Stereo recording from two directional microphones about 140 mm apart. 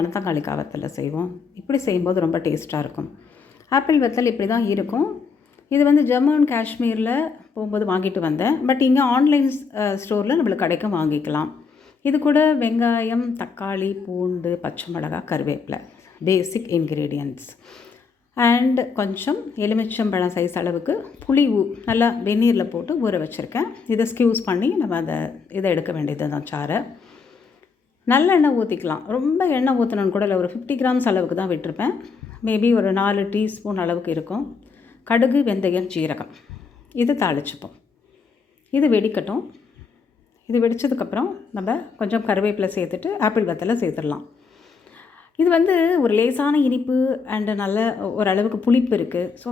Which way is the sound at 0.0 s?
20° left (ahead or behind).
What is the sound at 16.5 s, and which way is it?
A woman's voice, 20° left (ahead or behind).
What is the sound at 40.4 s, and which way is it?
A woman's voice, 20° left (ahead or behind).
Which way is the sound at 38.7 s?
10° left (ahead or behind).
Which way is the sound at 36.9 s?
20° left (ahead or behind).